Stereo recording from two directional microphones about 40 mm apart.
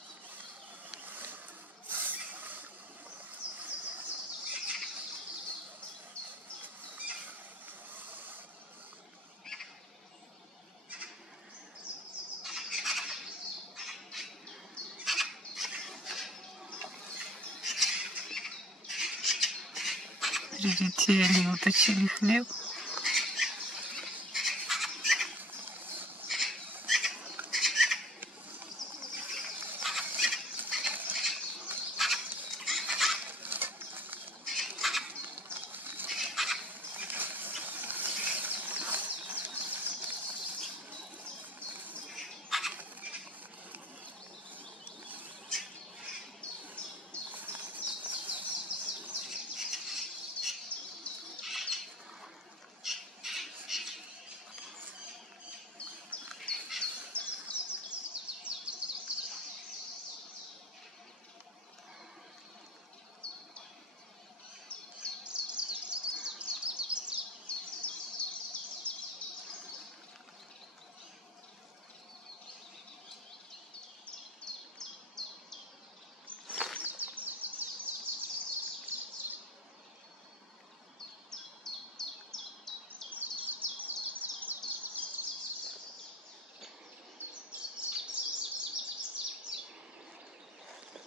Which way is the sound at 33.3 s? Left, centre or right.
Right.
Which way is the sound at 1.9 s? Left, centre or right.
Right.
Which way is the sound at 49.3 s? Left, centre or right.
Centre.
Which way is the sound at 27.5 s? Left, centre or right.
Centre.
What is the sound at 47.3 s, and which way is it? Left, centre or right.
Bird, right.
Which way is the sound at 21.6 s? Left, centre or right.
Right.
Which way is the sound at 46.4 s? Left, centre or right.
Left.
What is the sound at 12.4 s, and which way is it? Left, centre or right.
Squawk, centre.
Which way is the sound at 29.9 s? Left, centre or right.
Centre.